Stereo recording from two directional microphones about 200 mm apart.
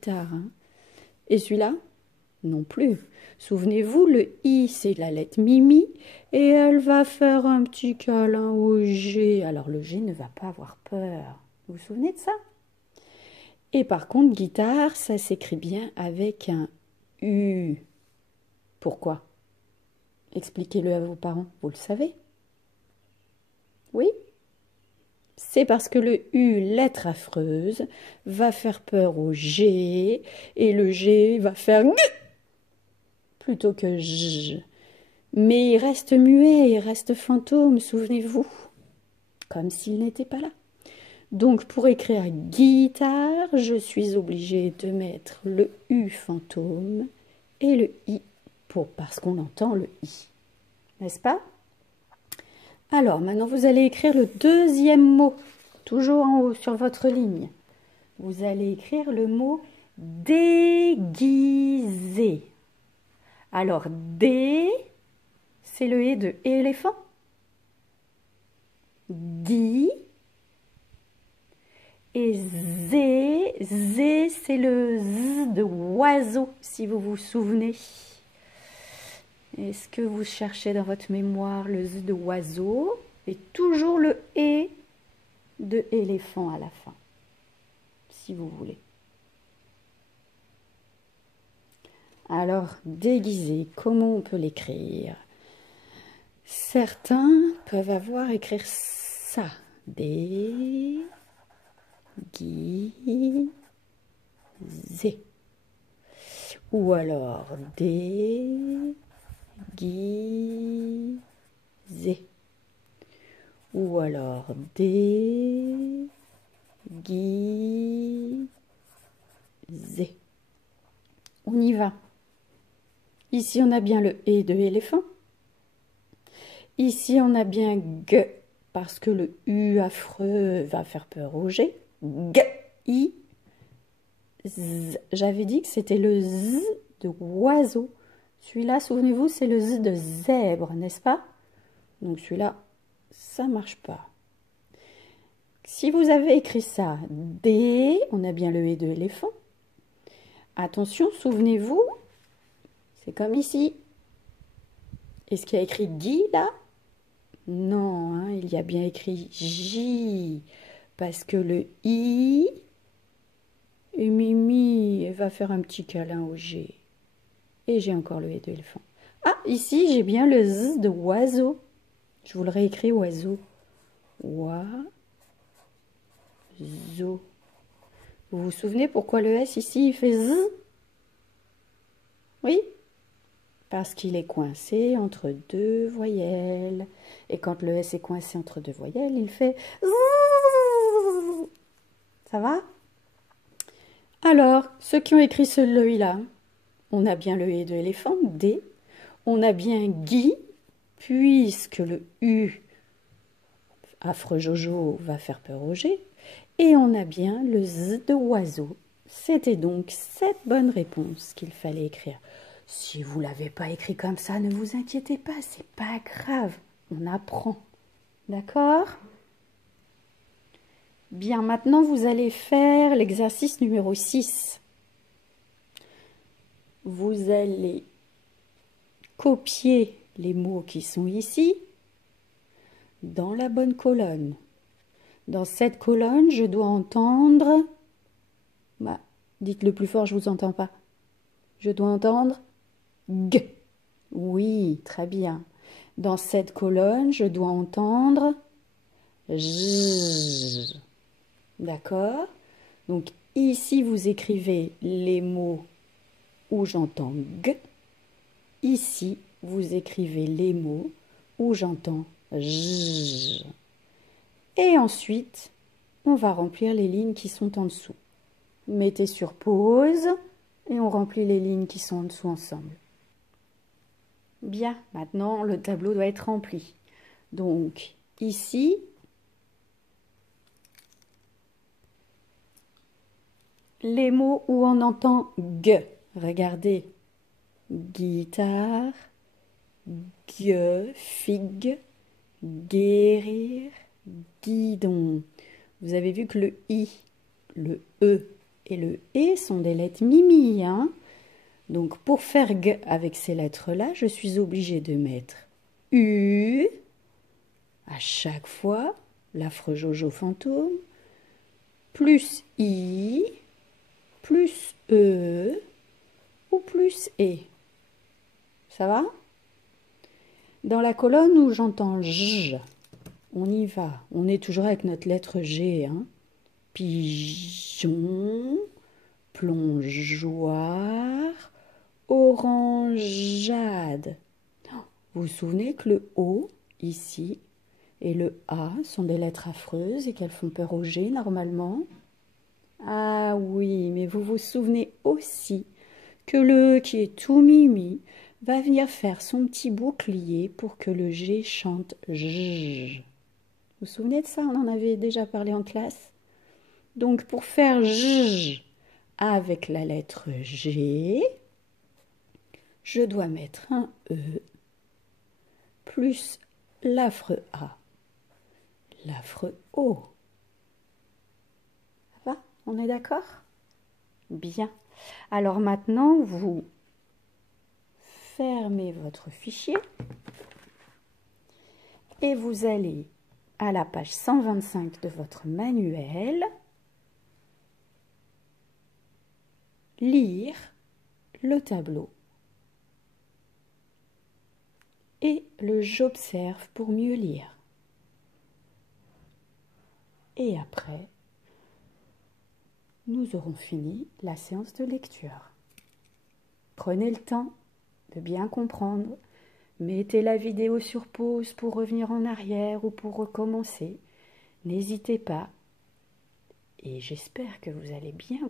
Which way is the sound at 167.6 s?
30° left (ahead or behind).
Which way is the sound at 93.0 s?
25° left (ahead or behind).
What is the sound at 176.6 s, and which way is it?
Speech, 35° left (ahead or behind).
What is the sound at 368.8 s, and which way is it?
Speech, 35° left (ahead or behind).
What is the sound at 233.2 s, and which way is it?
A woman's voice, 35° left (ahead or behind).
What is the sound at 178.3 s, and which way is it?
Speech, 35° left (ahead or behind).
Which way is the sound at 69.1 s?
10° left (ahead or behind).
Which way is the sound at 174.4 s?
30° left (ahead or behind).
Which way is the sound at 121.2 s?
20° left (ahead or behind).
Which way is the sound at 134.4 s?
30° left (ahead or behind).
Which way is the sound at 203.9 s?
35° left (ahead or behind).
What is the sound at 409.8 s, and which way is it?
Speech, 5° right (ahead or behind).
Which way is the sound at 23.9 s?
20° left (ahead or behind).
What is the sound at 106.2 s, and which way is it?
Speech, 35° left (ahead or behind).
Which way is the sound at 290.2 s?
35° left (ahead or behind).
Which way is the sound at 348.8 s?
35° left (ahead or behind).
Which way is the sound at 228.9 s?
35° left (ahead or behind).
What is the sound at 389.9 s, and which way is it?
A woman's voice, 30° left (ahead or behind).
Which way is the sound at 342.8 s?
20° left (ahead or behind).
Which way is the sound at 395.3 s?
30° left (ahead or behind).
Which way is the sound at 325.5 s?
35° left (ahead or behind).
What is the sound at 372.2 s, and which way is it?
A woman's voice, 20° left (ahead or behind).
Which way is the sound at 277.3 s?
25° left (ahead or behind).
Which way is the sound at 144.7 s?
30° left (ahead or behind).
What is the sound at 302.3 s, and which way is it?
A woman's voice, 35° left (ahead or behind).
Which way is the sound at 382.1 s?
15° left (ahead or behind).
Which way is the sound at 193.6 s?
20° left (ahead or behind).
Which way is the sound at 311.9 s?
35° left (ahead or behind).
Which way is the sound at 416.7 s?
5° left (ahead or behind).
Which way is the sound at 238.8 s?
30° left (ahead or behind).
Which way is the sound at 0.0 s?
35° left (ahead or behind).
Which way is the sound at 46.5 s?
35° left (ahead or behind).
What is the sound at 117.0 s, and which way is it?
Mantra, 30° left (ahead or behind).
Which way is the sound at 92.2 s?
15° left (ahead or behind).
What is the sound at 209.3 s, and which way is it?
A woman's voice, 25° left (ahead or behind).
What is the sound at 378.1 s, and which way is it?
Speech, 30° left (ahead or behind).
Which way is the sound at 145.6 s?
30° left (ahead or behind).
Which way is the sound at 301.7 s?
35° left (ahead or behind).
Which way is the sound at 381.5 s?
20° left (ahead or behind).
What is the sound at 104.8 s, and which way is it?
Speech, 35° left (ahead or behind).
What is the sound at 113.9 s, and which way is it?
Speech, 35° left (ahead or behind).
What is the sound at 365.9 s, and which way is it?
Speech, 35° left (ahead or behind).